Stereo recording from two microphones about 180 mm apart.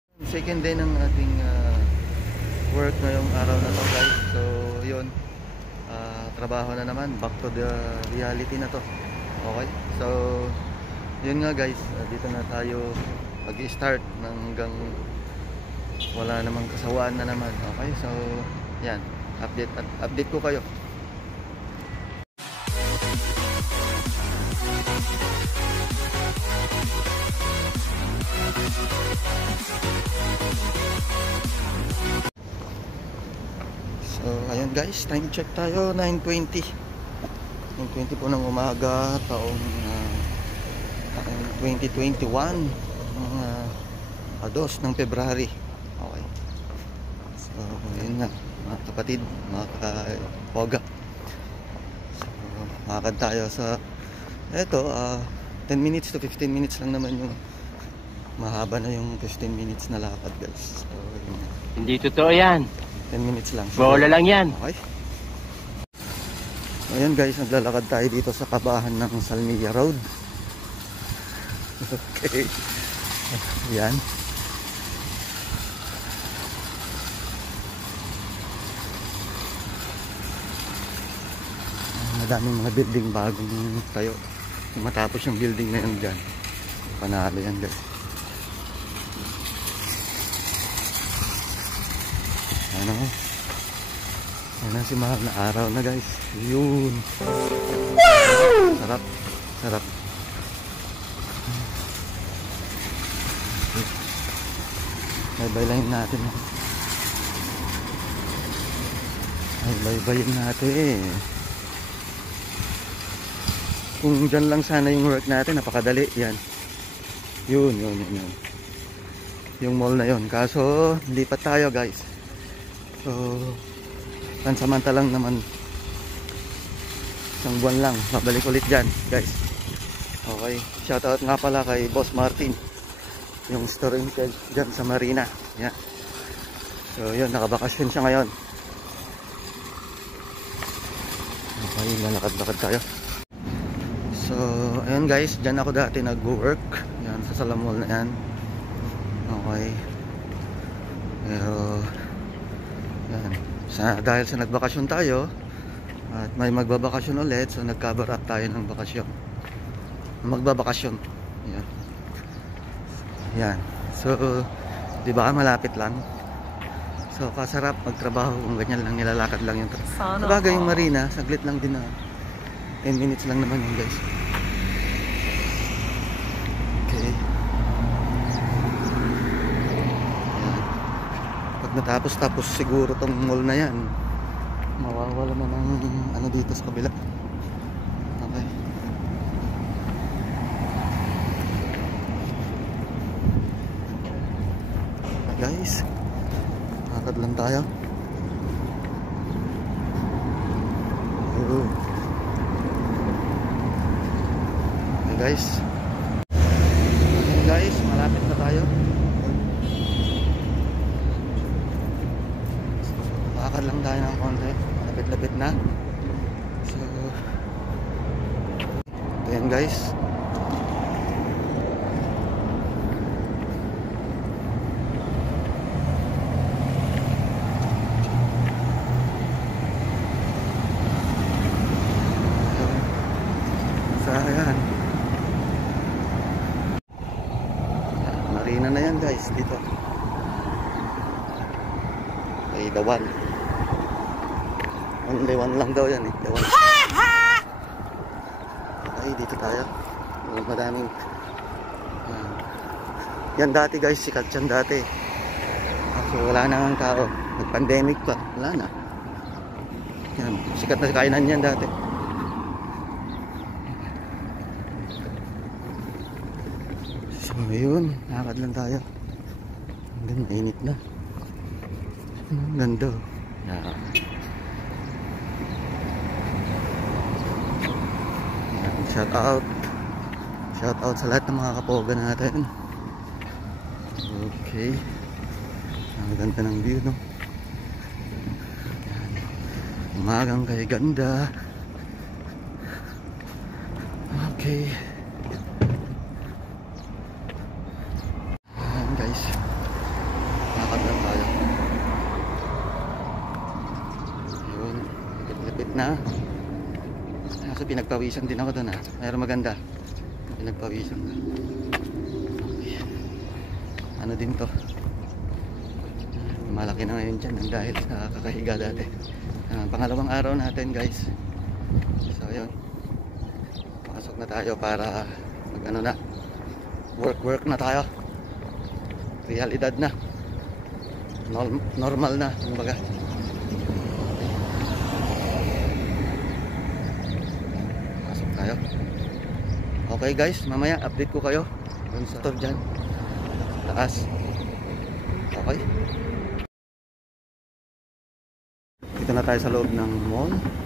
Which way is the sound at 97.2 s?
Centre (ahead or behind).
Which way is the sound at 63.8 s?
Centre (ahead or behind).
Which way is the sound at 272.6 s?
15° right (ahead or behind).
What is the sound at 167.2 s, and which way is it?
Speech, 10° right (ahead or behind).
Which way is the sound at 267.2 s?
15° right (ahead or behind).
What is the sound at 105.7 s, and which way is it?
Music, 5° right (ahead or behind).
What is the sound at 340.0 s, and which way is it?
Speech, centre (ahead or behind).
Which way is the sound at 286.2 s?
15° right (ahead or behind).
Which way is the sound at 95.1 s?
10° left (ahead or behind).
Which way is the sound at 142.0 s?
Centre (ahead or behind).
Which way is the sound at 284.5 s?
10° right (ahead or behind).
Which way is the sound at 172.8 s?
10° right (ahead or behind).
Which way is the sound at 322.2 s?
5° right (ahead or behind).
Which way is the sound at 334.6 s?
35° right (ahead or behind).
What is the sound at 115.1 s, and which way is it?
Speech, 10° right (ahead or behind).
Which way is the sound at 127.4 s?
5° right (ahead or behind).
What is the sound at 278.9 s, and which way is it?
Speech, 15° right (ahead or behind).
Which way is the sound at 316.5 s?
5° right (ahead or behind).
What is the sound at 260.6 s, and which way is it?
Speech, 5° right (ahead or behind).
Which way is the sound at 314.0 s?
5° right (ahead or behind).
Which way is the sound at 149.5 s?
10° right (ahead or behind).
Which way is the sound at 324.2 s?
5° right (ahead or behind).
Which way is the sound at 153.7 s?
10° right (ahead or behind).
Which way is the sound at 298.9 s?
5° right (ahead or behind).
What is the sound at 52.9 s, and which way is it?
Speech, 15° right (ahead or behind).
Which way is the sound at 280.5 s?
20° right (ahead or behind).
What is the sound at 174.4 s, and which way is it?
Vehicle, 75° right (ahead or behind).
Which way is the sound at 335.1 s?
50° right (ahead or behind).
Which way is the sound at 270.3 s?
20° right (ahead or behind).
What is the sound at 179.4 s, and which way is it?
Vehicle, 75° right (ahead or behind).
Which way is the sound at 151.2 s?
5° right (ahead or behind).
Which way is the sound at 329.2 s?
5° right (ahead or behind).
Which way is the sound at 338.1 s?
Centre (ahead or behind).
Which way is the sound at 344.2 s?
65° right (ahead or behind).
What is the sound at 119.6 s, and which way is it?
Speech, centre (ahead or behind).